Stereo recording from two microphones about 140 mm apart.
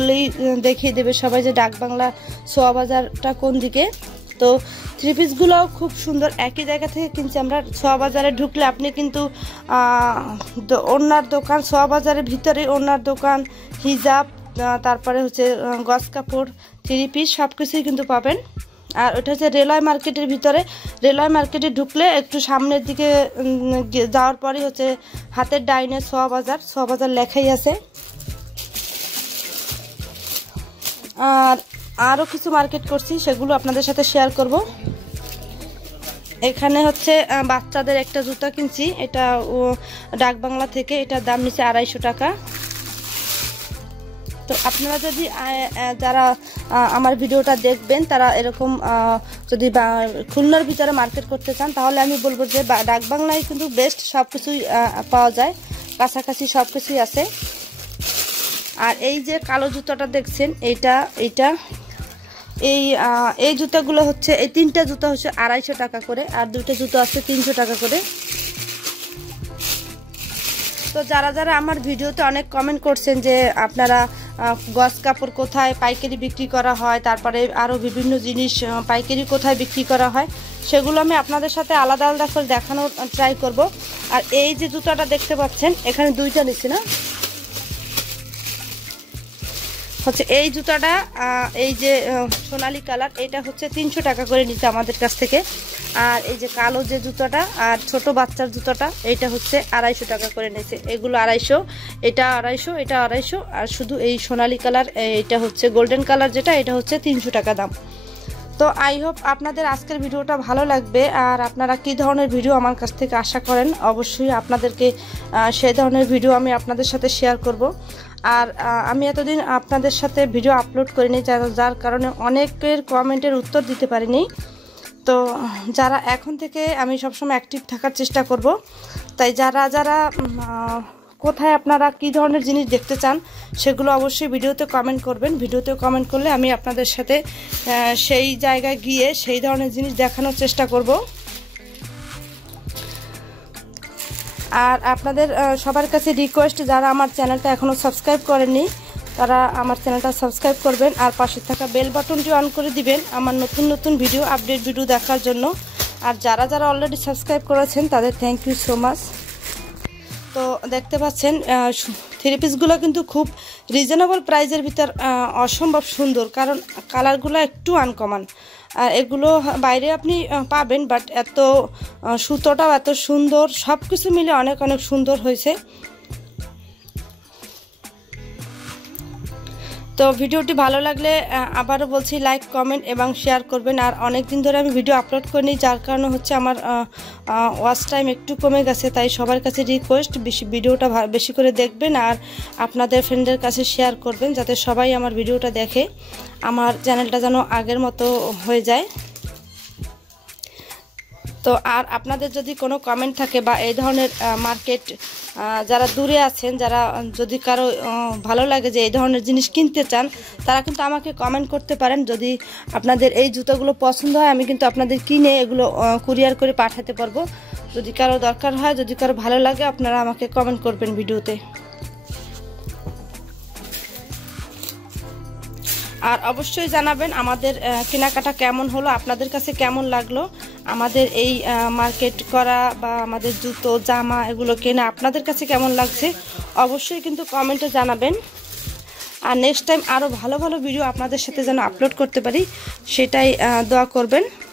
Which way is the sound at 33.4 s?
5° right (ahead or behind).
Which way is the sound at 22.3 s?
10° right (ahead or behind).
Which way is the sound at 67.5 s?
20° right (ahead or behind).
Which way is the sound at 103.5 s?
5° left (ahead or behind).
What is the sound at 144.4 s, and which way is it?
Speech, 5° right (ahead or behind).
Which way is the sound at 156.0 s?
Centre (ahead or behind).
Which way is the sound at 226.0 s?
Centre (ahead or behind).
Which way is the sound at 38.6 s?
5° left (ahead or behind).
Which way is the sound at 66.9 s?
35° right (ahead or behind).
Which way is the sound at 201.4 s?
Centre (ahead or behind).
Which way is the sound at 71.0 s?
15° right (ahead or behind).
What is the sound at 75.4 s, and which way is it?
A woman's voice, centre (ahead or behind).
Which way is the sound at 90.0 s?
10° right (ahead or behind).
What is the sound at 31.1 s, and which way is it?
A woman's voice, 25° right (ahead or behind).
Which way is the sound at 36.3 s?
15° right (ahead or behind).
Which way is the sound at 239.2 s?
5° left (ahead or behind).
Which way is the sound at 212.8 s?
20° right (ahead or behind).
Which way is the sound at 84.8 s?
Centre (ahead or behind).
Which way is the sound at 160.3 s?
Centre (ahead or behind).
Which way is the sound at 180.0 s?
5° right (ahead or behind).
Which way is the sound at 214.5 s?
15° right (ahead or behind).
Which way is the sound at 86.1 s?
25° right (ahead or behind).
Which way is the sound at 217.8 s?
5° right (ahead or behind).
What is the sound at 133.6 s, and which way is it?
Speech, centre (ahead or behind).